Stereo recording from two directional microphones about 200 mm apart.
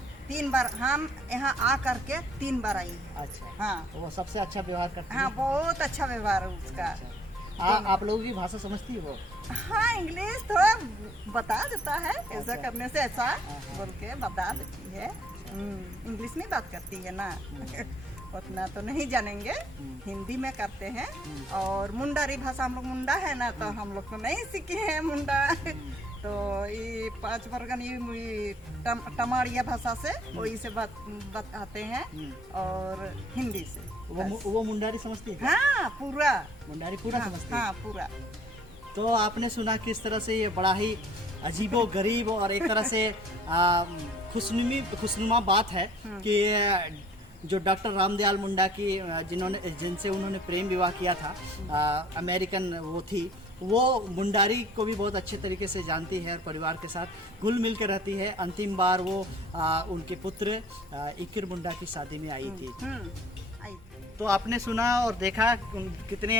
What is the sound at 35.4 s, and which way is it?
A woman's voice, 5° right (ahead or behind).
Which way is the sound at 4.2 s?
25° right (ahead or behind).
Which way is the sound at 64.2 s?
15° right (ahead or behind).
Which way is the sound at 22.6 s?
5° right (ahead or behind).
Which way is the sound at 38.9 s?
20° right (ahead or behind).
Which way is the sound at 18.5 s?
10° right (ahead or behind).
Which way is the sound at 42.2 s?
20° right (ahead or behind).